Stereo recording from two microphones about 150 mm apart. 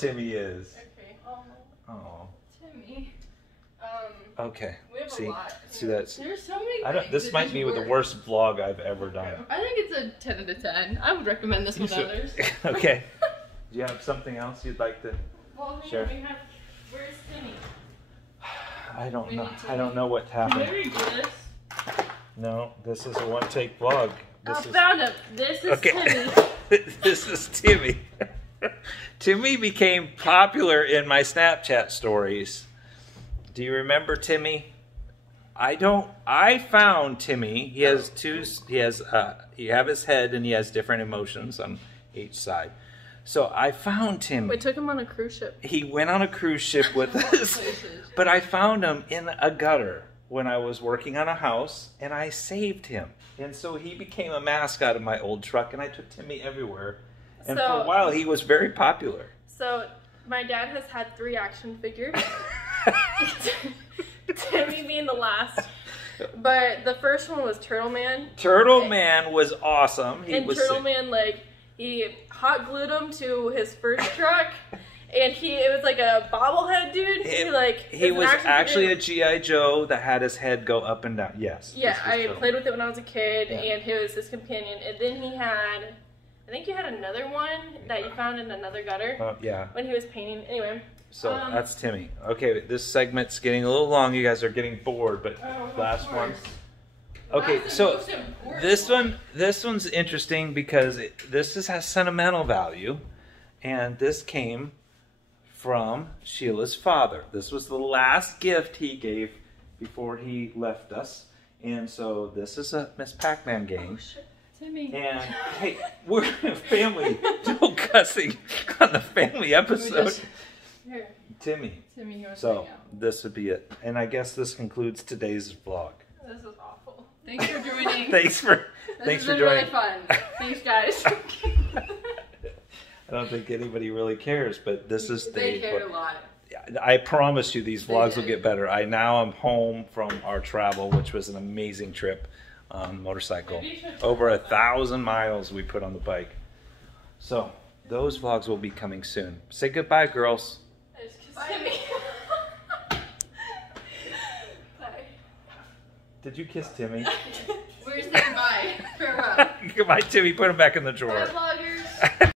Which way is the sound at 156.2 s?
Centre (ahead or behind).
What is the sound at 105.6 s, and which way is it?
Speech, 15° left (ahead or behind).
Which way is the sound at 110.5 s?
10° left (ahead or behind).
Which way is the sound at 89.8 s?
10° right (ahead or behind).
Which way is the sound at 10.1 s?
45° right (ahead or behind).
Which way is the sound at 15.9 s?
5° left (ahead or behind).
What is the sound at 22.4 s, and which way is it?
Speech, centre (ahead or behind).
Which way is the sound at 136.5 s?
5° left (ahead or behind).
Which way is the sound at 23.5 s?
Centre (ahead or behind).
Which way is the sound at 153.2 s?
60° left (ahead or behind).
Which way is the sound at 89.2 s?
10° left (ahead or behind).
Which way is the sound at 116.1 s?
5° left (ahead or behind).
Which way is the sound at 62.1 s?
10° left (ahead or behind).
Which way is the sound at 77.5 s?
15° right (ahead or behind).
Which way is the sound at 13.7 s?
5° left (ahead or behind).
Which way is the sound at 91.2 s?
10° left (ahead or behind).